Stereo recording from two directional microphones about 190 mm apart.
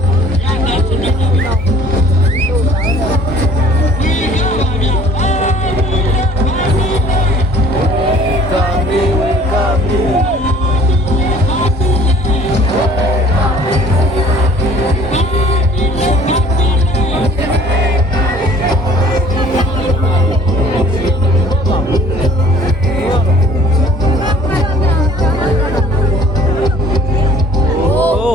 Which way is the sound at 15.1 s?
35° left (ahead or behind).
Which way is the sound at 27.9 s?
10° left (ahead or behind).